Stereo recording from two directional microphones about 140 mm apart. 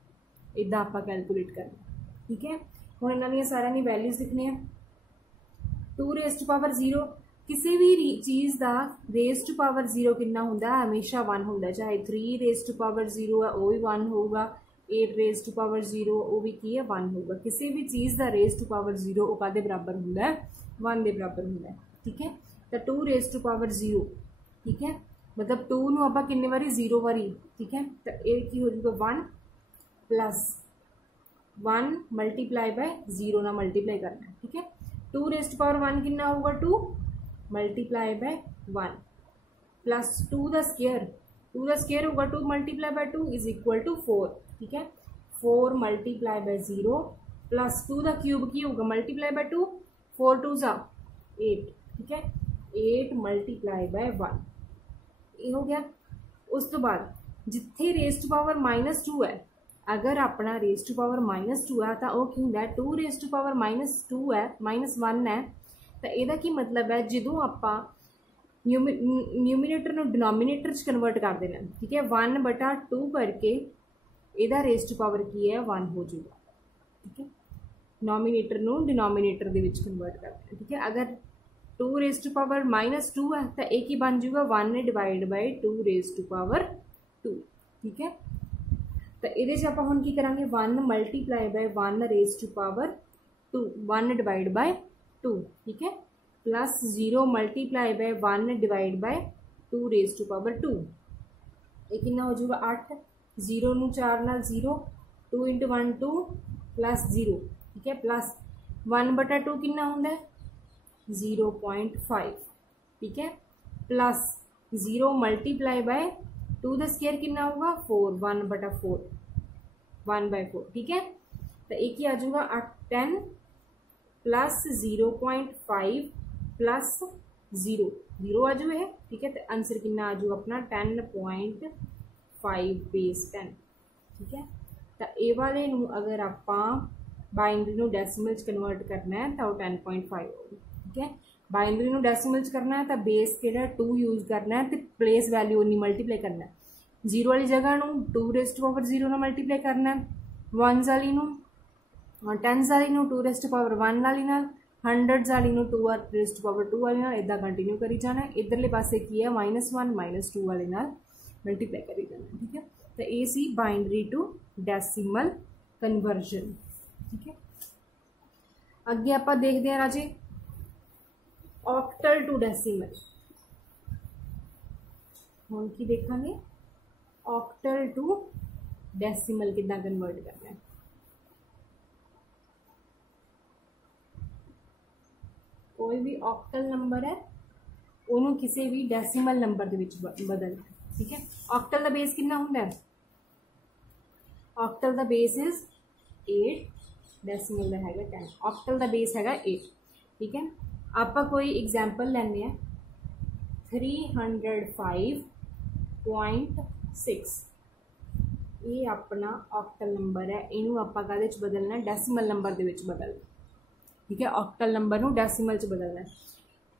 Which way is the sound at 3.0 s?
20° right (ahead or behind).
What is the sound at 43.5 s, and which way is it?
A woman's voice, 10° right (ahead or behind).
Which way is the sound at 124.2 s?
15° right (ahead or behind).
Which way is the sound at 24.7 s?
20° right (ahead or behind).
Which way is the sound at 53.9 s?
30° right (ahead or behind).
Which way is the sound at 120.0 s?
5° right (ahead or behind).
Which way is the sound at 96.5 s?
10° right (ahead or behind).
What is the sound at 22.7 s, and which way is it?
A woman's voice, 20° right (ahead or behind).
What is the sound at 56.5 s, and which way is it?
A woman's voice, 25° right (ahead or behind).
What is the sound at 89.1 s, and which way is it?
A woman's voice, 15° right (ahead or behind).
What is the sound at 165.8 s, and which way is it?
A woman's voice, 20° left (ahead or behind).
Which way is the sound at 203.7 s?
15° right (ahead or behind).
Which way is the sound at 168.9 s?
20° left (ahead or behind).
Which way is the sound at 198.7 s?
5° right (ahead or behind).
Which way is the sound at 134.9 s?
20° right (ahead or behind).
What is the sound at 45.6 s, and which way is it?
A woman's voice, 25° right (ahead or behind).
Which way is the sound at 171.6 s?
15° right (ahead or behind).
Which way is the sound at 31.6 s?
20° right (ahead or behind).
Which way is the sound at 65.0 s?
5° right (ahead or behind).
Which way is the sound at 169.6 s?
5° left (ahead or behind).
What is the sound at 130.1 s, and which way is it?
A woman's voice, 10° right (ahead or behind).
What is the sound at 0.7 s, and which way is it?
A woman's voice, 15° right (ahead or behind).